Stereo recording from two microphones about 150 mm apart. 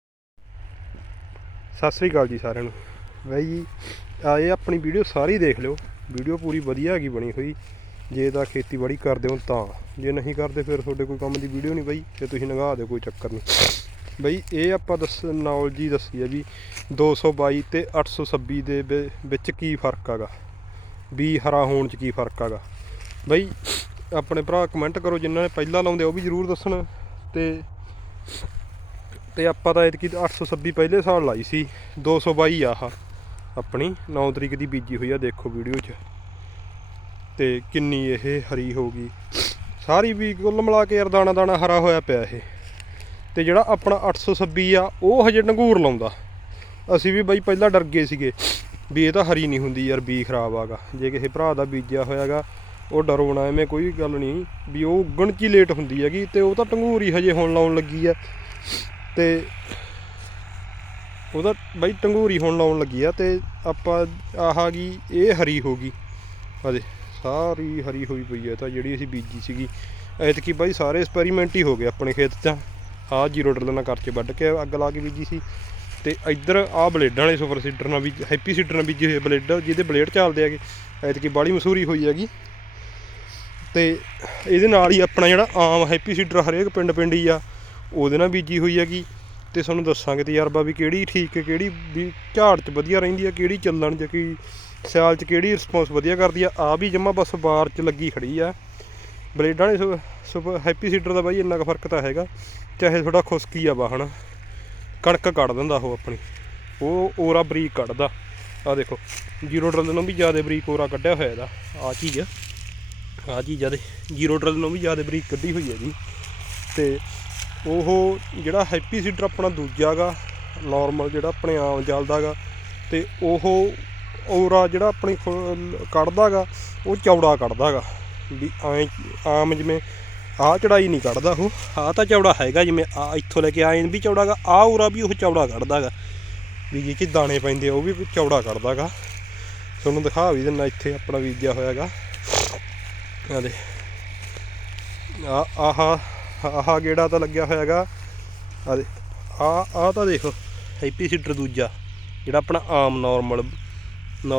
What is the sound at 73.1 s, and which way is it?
Speech, 10° left (ahead or behind).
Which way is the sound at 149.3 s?
10° left (ahead or behind).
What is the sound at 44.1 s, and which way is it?
Speech, 20° left (ahead or behind).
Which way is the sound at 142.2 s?
5° left (ahead or behind).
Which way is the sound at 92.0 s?
25° left (ahead or behind).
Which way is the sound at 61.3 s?
10° left (ahead or behind).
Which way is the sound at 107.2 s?
15° left (ahead or behind).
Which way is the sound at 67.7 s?
20° left (ahead or behind).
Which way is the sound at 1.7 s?
20° left (ahead or behind).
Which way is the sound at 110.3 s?
5° left (ahead or behind).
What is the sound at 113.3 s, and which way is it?
Speech, centre (ahead or behind).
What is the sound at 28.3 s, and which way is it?
Speech, 15° left (ahead or behind).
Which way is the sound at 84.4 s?
20° left (ahead or behind).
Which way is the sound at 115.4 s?
20° left (ahead or behind).